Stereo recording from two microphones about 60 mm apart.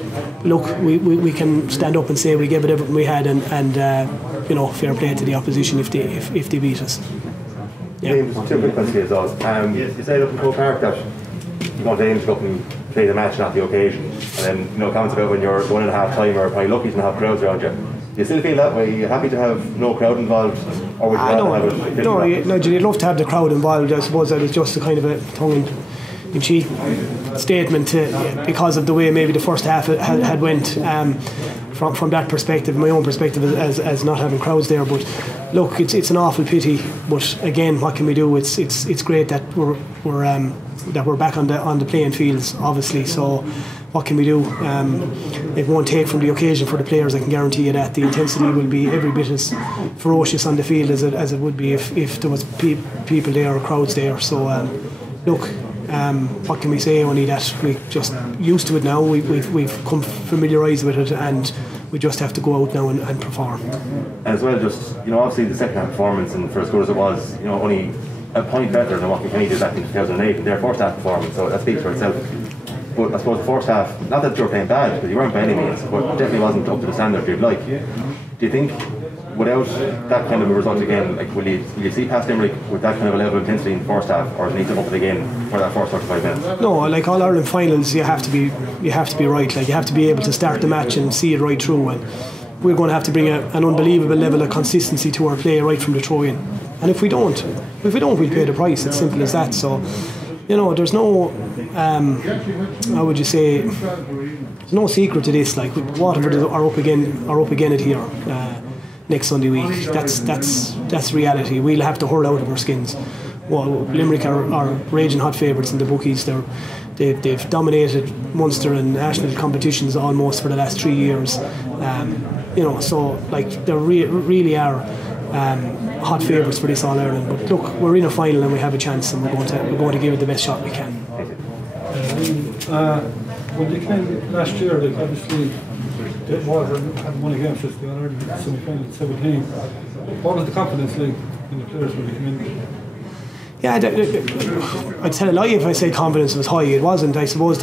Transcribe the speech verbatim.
Look, we, we, we can stand up and say we gave it everything we had, and, and uh, you know, fair play to the opposition if they if, if they beat us. Yeah. Liam, two quick ones here as well. Um, you said up in Croke Park that you want Liam to go up and play the match, not the occasion. And then, you know, comments about when you're one and a half time or probably lucky to have crowds around you. Do you still feel that way? Are you happy to have no crowd involved? Or would you I don't, have it? No, Nigel, you'd love to have the crowd involved. I suppose that was just a kind of a tongue-in-cheek statement to, because of the way maybe the first half had, had went. Um, from from that perspective, my own perspective as as not having crowds there. But look, it's it's an awful pity. But again, what can we do? It's it's it's great that we're we're um, that we're back on the on the playing fields, obviously. So what can we do? Um, it won't take from the occasion for the players. I can guarantee you that the intensity will be every bit as ferocious on the field as it as it would be if if there was pe people there or crowds there. So um, look. Um, what can we say? Only that we're just used to it now. We, we've we've come familiarised with it, and we just have to go out now and, and perform. As well, just you know, obviously the second half performance, and for as good as it was, you know, only a point better than what Kilkenny did back in two thousand eight in their first half performance. So that speaks for itself. But I suppose the first half, not that you were playing bad, because you weren't by any means, but definitely wasn't up to the standard you'd like. Do you think, without that kind of a result again, like will you, will you see past Limerick with that kind of a level of intensity in the first half, or need to up it again for that first thirty-five minutes? No, like all Ireland finals, you have to be you have to be right. Like you have to be able to start the match and see it right through. And we're going to have to bring a, an unbelievable level of consistency to our play right from the throw in. And if we don't, if we don't, we'll pay the price. It's simple as that. So, you know, there's no, um, how would you say, there's no secret to this. Like Waterford are up again, are up again it here. Uh, next Sunday week. That's that's that's reality. We'll have to hurl out of our skins. Well, Limerick are, are raging hot favourites in the bookies. They're, they've, they've dominated Munster and national competitions almost for the last three years. Um, you know, so like they re really are um, hot favourites for this All Ireland. But look, we're in a final and we have a chance, and we're going to we're going to give it the best shot we can. Uh, when they came last year, like obviously. Waterford had won against us, the All Ireland semi-final at seventeen. What was the confidence like in the players when they came in? Yeah, I'd tell a lie if I say confidence was high. It wasn't. I suppose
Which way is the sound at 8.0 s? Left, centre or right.
Centre.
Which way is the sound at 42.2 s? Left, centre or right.
Centre.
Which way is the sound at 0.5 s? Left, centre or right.
Centre.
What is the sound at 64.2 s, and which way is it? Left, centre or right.
A man's voice, left.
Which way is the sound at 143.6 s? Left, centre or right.
Centre.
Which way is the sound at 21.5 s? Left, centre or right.
Left.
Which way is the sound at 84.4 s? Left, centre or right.
Centre.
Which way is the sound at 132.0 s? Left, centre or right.
Centre.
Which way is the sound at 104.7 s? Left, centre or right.
Centre.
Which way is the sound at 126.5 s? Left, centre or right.
Centre.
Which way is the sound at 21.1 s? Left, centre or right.
Centre.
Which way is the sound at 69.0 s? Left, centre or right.
Left.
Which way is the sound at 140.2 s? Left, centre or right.
Centre.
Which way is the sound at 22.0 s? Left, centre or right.
Centre.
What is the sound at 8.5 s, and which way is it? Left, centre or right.
A man's voice, left.